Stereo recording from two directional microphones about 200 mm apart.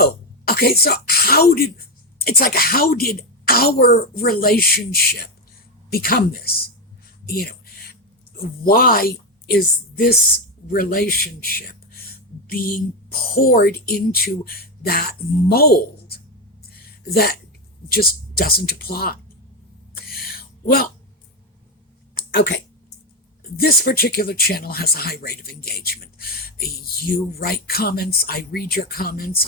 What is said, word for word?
Okay, so how did, it's like, how did our relationship become this? You know, why is this relationship being poured into that mold that just doesn't apply? Well, okay, this particular channel has a high rate of engagement. You write comments, I read your comments,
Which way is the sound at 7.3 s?
50° left (ahead or behind).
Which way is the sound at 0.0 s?
50° left (ahead or behind).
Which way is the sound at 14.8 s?
50° left (ahead or behind).